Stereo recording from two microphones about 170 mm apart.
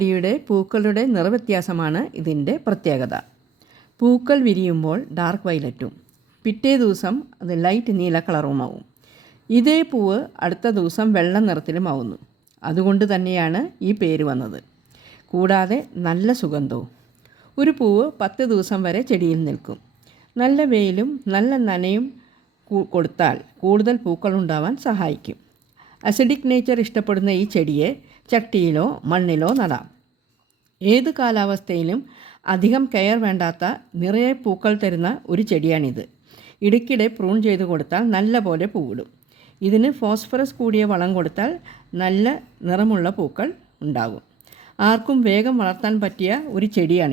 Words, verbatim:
യുടെ പൂക്കളുടെ നിറവ്യത്യാസമാണ് ഇതിൻ്റെ പ്രത്യേകത. പൂക്കൾ വിരിയുമ്പോൾ ഡാർക്ക് വയലറ്റും പിറ്റേ ദിവസം അത് ലൈറ്റ് നീല കളറുമാവും. ഇതേ പൂവ് അടുത്ത ദിവസം വെള്ള നിറത്തിലുമാവുന്നു. അതുകൊണ്ട് തന്നെയാണ് ഈ പേര് വന്നത്. കൂടാതെ നല്ല സുഗന്ധവും. ഒരു പൂവ് പത്ത് ദിവസം വരെ ചെടിയിൽ നിൽക്കും. നല്ല വെയിലും നല്ല നനയും കൊടുത്താൽ കൂടുതൽ പൂക്കളുണ്ടാവാൻ സഹായിക്കും. അസിഡിക് നേച്ചർ ഇഷ്ടപ്പെടുന്ന ഈ ചെടിയെ ചട്ടിയിലോ മണ്ണിലോ നടാം. ഏത് കാലാവസ്ഥയിലും അധികം കെയർ വേണ്ടാത്ത നിറയെ പൂക്കൾ തരുന്ന ഒരു ചെടിയാണിത്. ഇടയ്ക്കിടെ പ്രൂൺ ചെയ്ത് കൊടുത്താൽ നല്ല പോലെ പൂവിടും. ഇതിന് ഫോസ്ഫറസ് കൂടിയ വളം കൊടുത്താൽ നല്ല നിറമുള്ള പൂക്കൾ ഉണ്ടാകും. ആർക്കും വേഗം വളർത്താൻ പറ്റിയ ഒരു ചെടിയാണ്.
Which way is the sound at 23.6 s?
30° right (ahead or behind).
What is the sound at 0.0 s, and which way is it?
Speech, 20° right (ahead or behind).